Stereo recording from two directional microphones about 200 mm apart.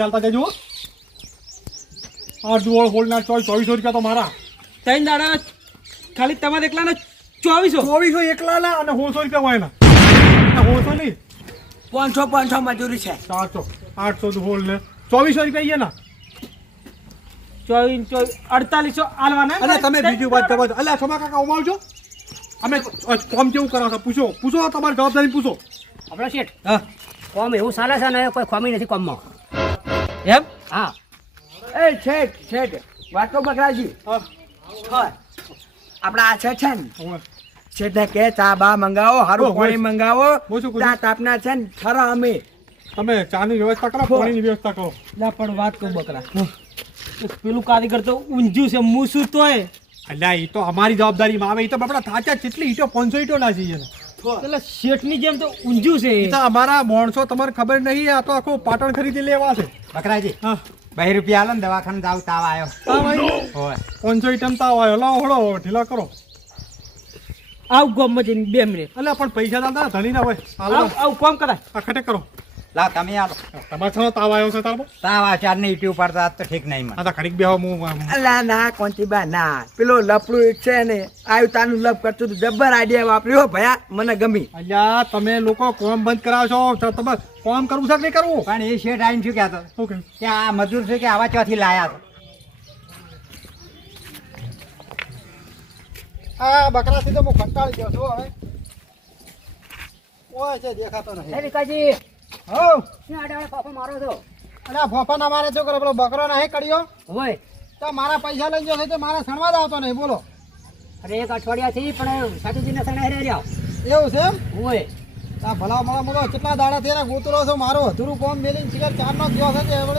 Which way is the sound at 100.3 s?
15° left (ahead or behind).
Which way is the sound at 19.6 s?
15° left (ahead or behind).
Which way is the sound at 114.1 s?
30° left (ahead or behind).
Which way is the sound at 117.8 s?
10° left (ahead or behind).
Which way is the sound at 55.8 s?
15° right (ahead or behind).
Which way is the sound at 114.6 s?
20° left (ahead or behind).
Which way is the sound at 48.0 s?
15° right (ahead or behind).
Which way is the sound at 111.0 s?
5° right (ahead or behind).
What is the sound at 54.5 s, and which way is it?
Speech, 30° right (ahead or behind).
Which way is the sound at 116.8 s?
30° left (ahead or behind).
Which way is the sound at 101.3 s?
10° right (ahead or behind).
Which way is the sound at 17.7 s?
10° right (ahead or behind).